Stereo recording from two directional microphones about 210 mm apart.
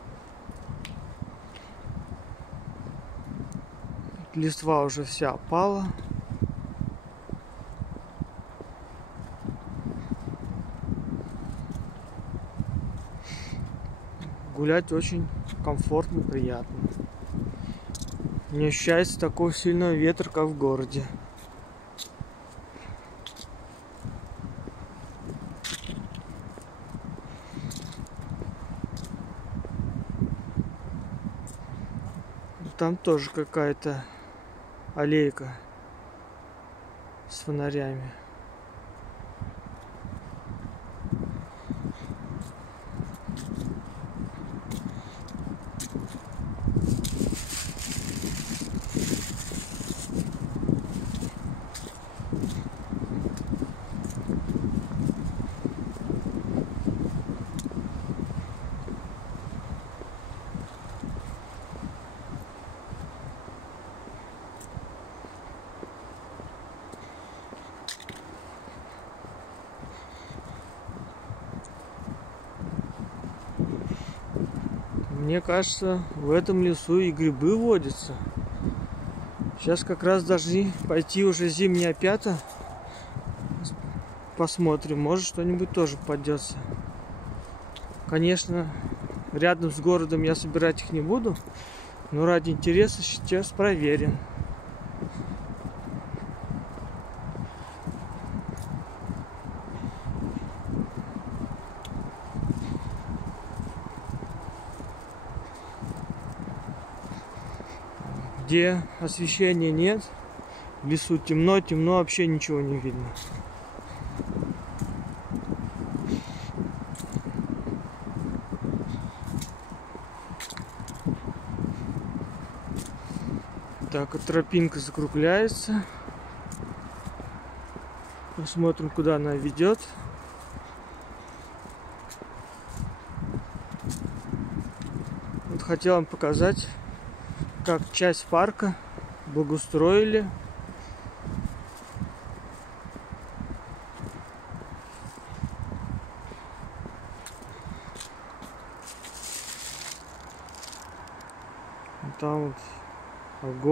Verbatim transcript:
Листва уже вся опала. Гулять очень комфортно, приятно. Не ощущается такого сильного ветра, как в городе. Там тоже какая-то аллейка с фонарями. Мне кажется, в этом лесу и грибы водятся. Сейчас как раз должны пойти уже зимние опята. Посмотрим, может что-нибудь тоже попадется. Конечно, рядом с городом я собирать их не буду, но ради интереса сейчас проверим. Где освещения нет, в лесу темно, темно, вообще ничего не видно. Так, вот тропинка закругляется. Посмотрим, куда она ведет. Вот хотел вам показать, как часть парка благоустроили. Там вот огонь.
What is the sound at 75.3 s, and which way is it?
Speech, 15° left (ahead or behind).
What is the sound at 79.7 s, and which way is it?
Speech, 5° left (ahead or behind).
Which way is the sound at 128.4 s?
10° left (ahead or behind).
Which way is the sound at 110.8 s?
15° left (ahead or behind).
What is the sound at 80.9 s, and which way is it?
Speech, 5° left (ahead or behind).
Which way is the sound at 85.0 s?
15° left (ahead or behind).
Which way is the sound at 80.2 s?
15° left (ahead or behind).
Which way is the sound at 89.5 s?
15° left (ahead or behind).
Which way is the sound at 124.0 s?
15° left (ahead or behind).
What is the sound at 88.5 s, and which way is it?
Speech, 5° left (ahead or behind).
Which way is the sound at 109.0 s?
15° left (ahead or behind).